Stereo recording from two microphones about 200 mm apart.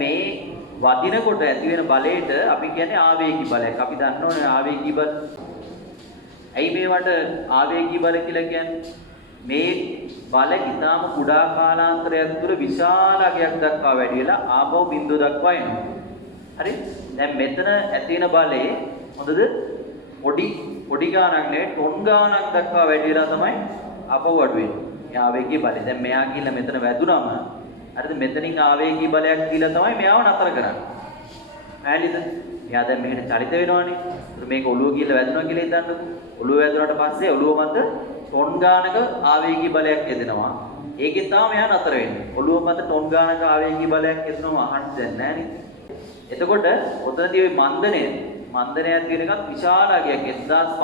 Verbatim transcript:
මේ වදිනකොට ඇති වෙන බලයට අපි කියන්නේ ආවේගී බලයක්. අපි දන්නෝනේ ආවේගී බල. ඇයි මේවට ආවේගී බල කියලා කියන්නේ? මේ බල ඊටාම කුඩා කාලාන්තරයක් තුළ විශාල අගයක් දක්වා වැඩි වෙලා ආපහු බිඳුව දක්වා එනවා. හරි? දැන් මෙතන ඇති වෙන බලේ හොඳද? පොඩි පොඩි ගානක් නෙවෙයි ටොන් ගානක් දක්වා වැඩි වෙලා තමයි ආපහු අඩු වෙන්නේ. මේ ආවේගී බලය. දැන් මෙයා කියලා මෙතන වැදුනම හරිද? මෙතනින් ආවේගී බලයක් කියලා තමයි මෙයාව නතර කරන්නේ. ඈලිද? මෙයා දැන් මේකට චලිත වෙනවනේ. මේක ඔළුව කියලා වැදුනා කියලා හිතන්නකෝ. ඔළුව වැදුනාට පස්සේ ඔළුව මත ටොන් ගානක ආවේගී බලයක් එදෙනවා. ඒකෙන් තමයි මෙයා නතර වෙන්නේ. ඔළුව මත ටොන් ගානක ආවේගී බලයක් එදෙනවා අහන්න දැන් නෑනේ. එතකොට ඔතනදී ওই මන්දනය මන්දනය ඇති වෙන එකත් විශාල අගයක් එක්දාස්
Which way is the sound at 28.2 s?
60° left (ahead or behind).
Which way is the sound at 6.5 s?
60° left (ahead or behind).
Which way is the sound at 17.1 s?
55° left (ahead or behind).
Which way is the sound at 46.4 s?
55° left (ahead or behind).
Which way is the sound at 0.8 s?
55° left (ahead or behind).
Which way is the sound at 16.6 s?
60° left (ahead or behind).